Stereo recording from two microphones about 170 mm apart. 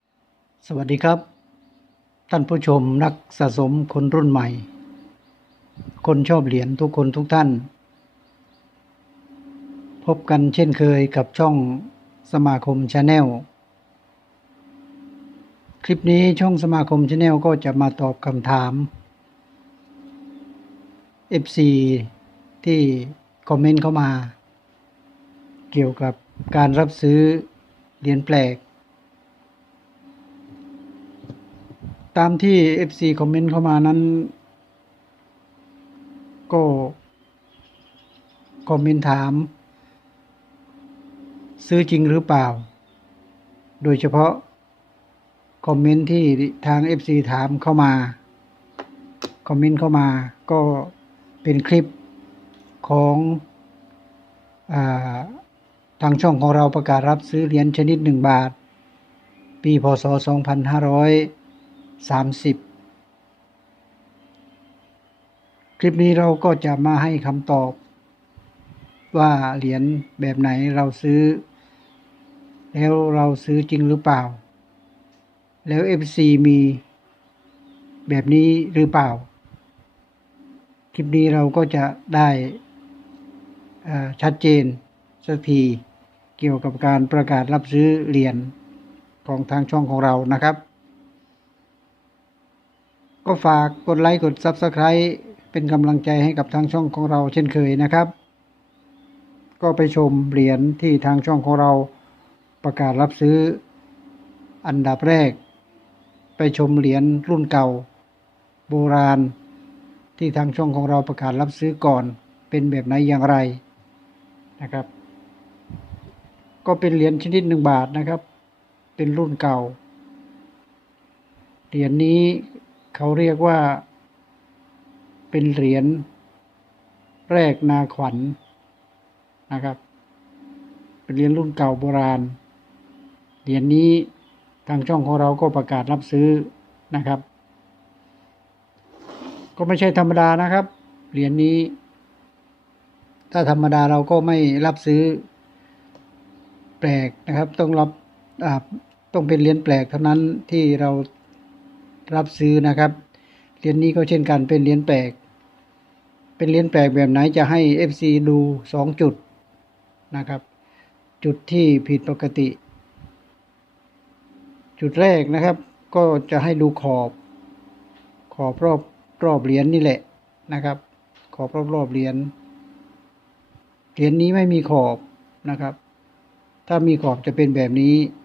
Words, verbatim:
สวัสดีครับท่านผู้ชมนักสะสมคนรุ่นใหม่คนชอบเหรียญทุกคนทุกท่านพบกันเช่นเคยกับช่องสมาคมชาแนลคลิปนี้ช่องสมาคมชาแนลก็จะมาตอบคำถาม เอฟ ซี ที่คอมเมนต์เข้ามาเกี่ยวกับการรับซื้อเหรียญแปลกตามที่ เอฟ ซี คอมเมนต์เข้ามานั้นก็คอมเมนต์ถามซื้อจริงหรือเปล่าโดยเฉพาะคอมเมนต์ที่ทาง เอฟ ซี ถามเข้ามาคอมเมนต์เข้ามาก็เป็นคลิปของอ่าทางช่องของเราประกาศรับซื้อเหรียญชนิดหนึ่งบาทปีพ.ศ. สองพันห้าร้อยสามสิบคลิปนี้เราก็จะมาให้คำตอบว่าเหรียญแบบไหนเราซื้อแล้วเราซื้อจริงหรือเปล่าแล้ว เอฟ ซี มีแบบนี้หรือเปล่าคลิปนี้เราก็จะได้ชัดเจนสักทีเกี่ยวกับการประกาศรับซื้อเหรียญของทางช่องของเรานะครับก็ฝากกดไลค์กด ซับสไครบ์ เป็นกำลังใจให้กับทางช่องของเราเช่นเคยนะครับก็ไปชมเหรียญที่ทางช่องของเราประกาศรับซื้ออันดับแรกไปชมเหรียญรุ่นเก่าโบราณที่ทางช่องของเราประกาศรับซื้อก่อนเป็นแบบไหนอย่างไรนะครับก็เป็นเหรียญชนิดหนึ่งบาทนะครับเป็นรุ่นเก่าเหรียญนี้เขาเรียกว่าเป็นเหรียญแรกนาขวัญ นะครับเป็นเหรียญรุ่นเก่าโบราณเหรียญนี้ทางช่องของเราก็ประกาศรับซื้อนะครับก็ไม่ใช่ธรรมดานะครับเหรียญนี้ถ้าธรรมดาเราก็ไม่รับซื้อแปลกนะครับต้องรับอ่าต้องเป็นเหรียญแปลกเท่านั้นที่เรารับซื้อนะครับเหรียญนี้ก็เช่นกันเป็นเหรียญแปลกเป็นเหรียญแปลกแบบไหนจะให้ เอฟ ซี ดูสองจุดนะครับจุดที่ผิดปกติจุดแรกนะครับก็จะให้ดูขอบขอบรอบรอบเหรียญนี่แหละนะครับขอบรอบรอบเหรียญเหรียญนี้ไม่มีขอบนะครับถ้ามีขอบจะเป็นแบบนี้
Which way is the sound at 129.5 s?
Centre (ahead or behind).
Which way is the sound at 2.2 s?
5° left (ahead or behind).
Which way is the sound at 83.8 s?
5° left (ahead or behind).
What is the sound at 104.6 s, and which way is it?
Speech, centre (ahead or behind).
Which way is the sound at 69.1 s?
5° left (ahead or behind).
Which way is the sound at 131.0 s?
Centre (ahead or behind).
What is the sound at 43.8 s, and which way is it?
Speech, 5° left (ahead or behind).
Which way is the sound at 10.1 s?
5° left (ahead or behind).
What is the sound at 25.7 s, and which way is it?
Speech, 10° left (ahead or behind).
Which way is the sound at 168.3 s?
5° right (ahead or behind).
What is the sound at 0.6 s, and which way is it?
A man's voice, centre (ahead or behind).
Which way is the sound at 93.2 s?
10° left (ahead or behind).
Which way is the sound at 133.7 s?
5° left (ahead or behind).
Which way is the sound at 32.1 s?
5° left (ahead or behind).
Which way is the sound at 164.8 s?
Centre (ahead or behind).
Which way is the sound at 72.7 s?
5° left (ahead or behind).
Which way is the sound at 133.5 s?
5° left (ahead or behind).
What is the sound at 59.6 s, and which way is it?
Speech, centre (ahead or behind).